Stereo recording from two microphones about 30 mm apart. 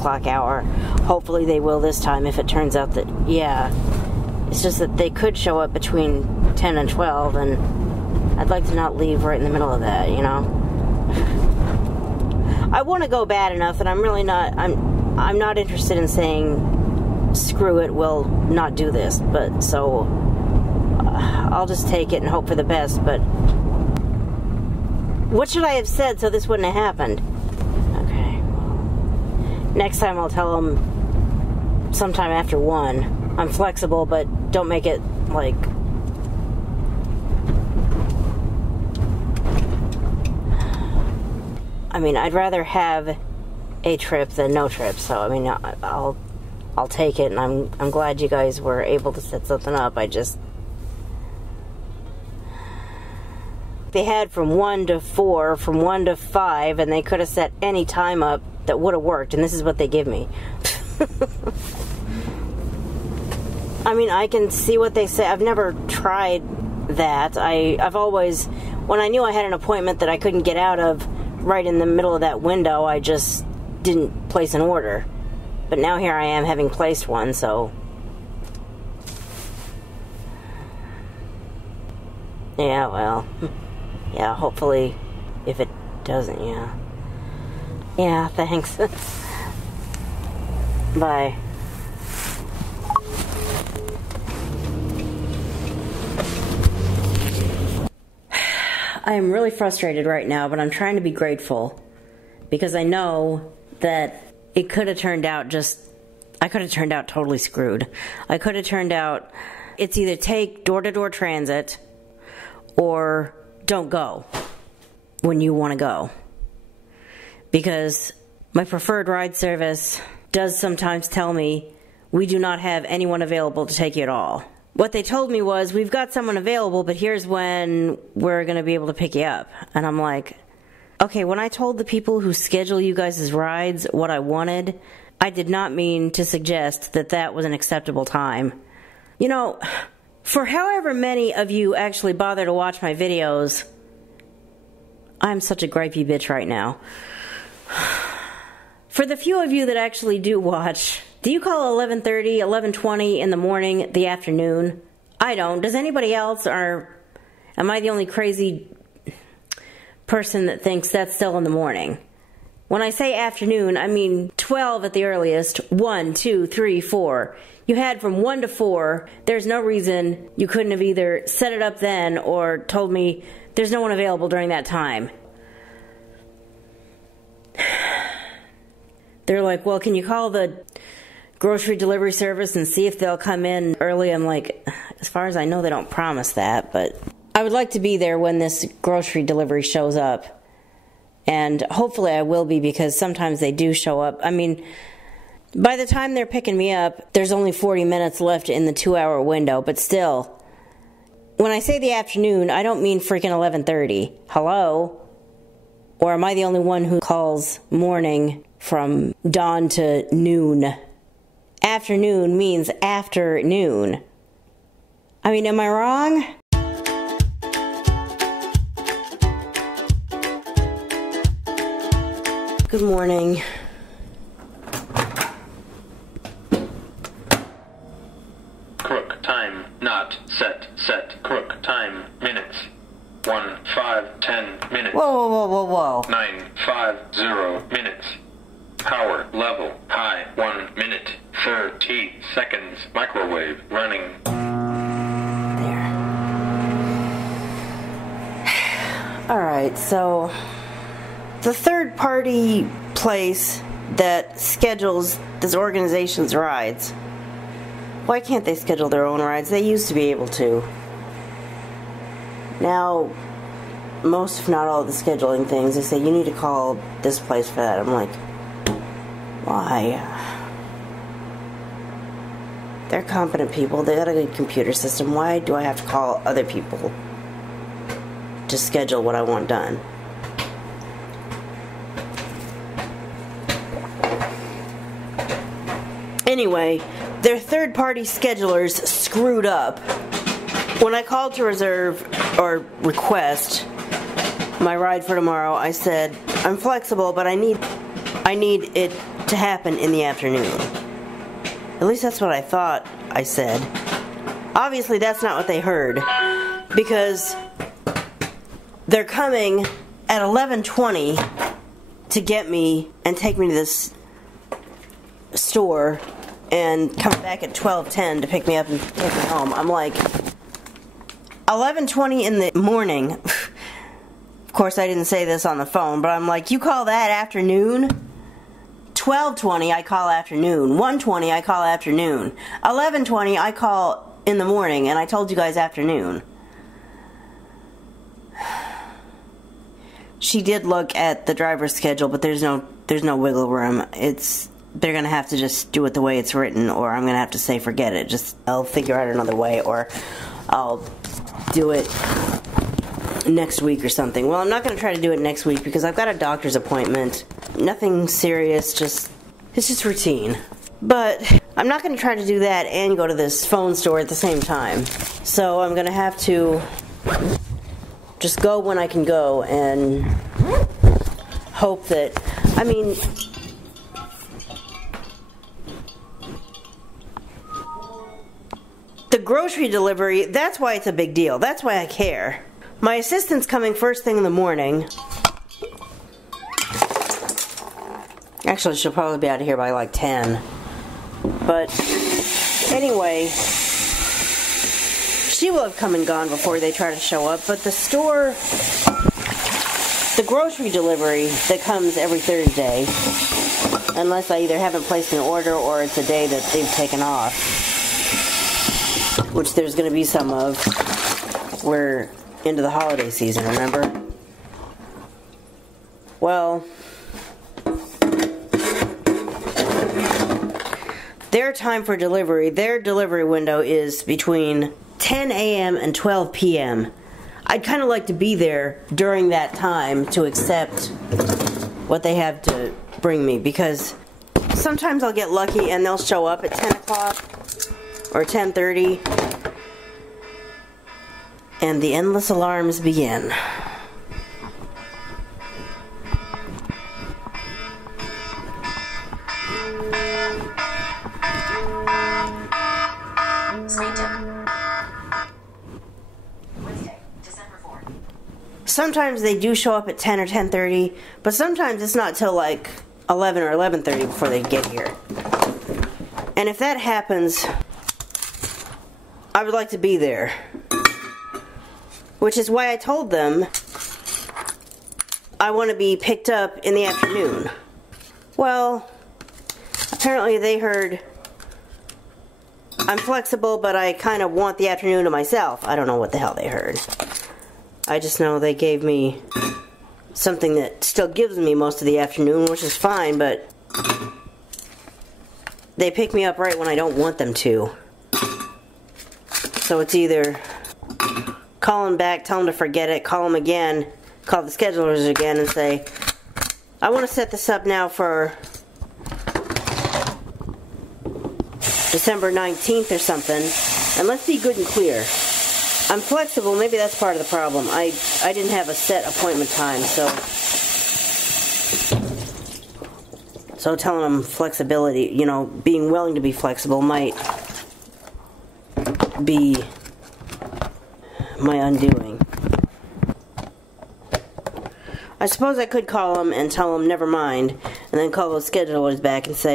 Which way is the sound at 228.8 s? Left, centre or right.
Right.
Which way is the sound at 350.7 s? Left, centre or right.
Centre.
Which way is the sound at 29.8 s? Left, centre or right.
Centre.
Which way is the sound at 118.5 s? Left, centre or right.
Right.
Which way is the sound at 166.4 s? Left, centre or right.
Right.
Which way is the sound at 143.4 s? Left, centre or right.
Right.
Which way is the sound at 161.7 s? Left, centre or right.
Right.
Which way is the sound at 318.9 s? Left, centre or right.
Centre.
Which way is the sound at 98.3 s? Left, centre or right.
Right.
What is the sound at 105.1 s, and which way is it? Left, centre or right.
A man's voice, right.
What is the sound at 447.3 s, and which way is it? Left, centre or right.
Fire alarm, left.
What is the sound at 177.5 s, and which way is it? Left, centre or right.
Gasp, right.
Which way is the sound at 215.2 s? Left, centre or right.
Centre.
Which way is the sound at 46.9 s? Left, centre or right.
Centre.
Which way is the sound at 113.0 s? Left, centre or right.
Right.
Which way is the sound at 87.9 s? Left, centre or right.
Centre.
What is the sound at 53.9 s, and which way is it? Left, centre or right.
Speech, centre.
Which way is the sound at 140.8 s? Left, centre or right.
Right.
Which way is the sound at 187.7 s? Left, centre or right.
Centre.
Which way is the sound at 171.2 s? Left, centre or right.
Right.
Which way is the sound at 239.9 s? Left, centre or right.
Right.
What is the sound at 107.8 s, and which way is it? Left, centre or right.
A man's voice, right.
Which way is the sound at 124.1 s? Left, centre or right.
Right.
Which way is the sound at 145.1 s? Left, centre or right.
Right.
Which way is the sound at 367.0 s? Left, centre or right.
Right.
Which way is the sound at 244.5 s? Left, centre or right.
Right.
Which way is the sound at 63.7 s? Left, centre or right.
Centre.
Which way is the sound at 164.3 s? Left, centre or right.
Right.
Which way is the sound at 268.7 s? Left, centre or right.
Right.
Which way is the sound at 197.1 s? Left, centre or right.
Centre.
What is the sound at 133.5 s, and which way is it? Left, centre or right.
Speech, right.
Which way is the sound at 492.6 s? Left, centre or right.
Centre.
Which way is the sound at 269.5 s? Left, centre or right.
Centre.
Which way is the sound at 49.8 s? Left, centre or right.
Centre.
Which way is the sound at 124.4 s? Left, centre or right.
Right.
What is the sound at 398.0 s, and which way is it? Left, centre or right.
Speech, right.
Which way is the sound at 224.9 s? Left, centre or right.
Right.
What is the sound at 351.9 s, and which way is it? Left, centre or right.
Walk, centre.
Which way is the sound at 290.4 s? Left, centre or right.
Centre.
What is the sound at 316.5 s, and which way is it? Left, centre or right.
A woman's voice, centre.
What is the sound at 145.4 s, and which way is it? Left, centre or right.
Speech, right.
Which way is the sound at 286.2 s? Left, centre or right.
Centre.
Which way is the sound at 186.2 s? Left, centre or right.
Centre.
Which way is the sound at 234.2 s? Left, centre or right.
Right.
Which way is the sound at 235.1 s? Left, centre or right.
Centre.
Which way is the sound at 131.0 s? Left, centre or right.
Right.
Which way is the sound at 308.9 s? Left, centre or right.
Centre.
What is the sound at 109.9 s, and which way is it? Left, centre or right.
A man's voice, right.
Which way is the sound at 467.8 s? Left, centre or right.
Right.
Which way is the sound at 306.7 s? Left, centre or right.
Centre.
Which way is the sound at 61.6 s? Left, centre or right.
Centre.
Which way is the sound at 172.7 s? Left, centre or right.
Right.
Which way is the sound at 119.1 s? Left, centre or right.
Right.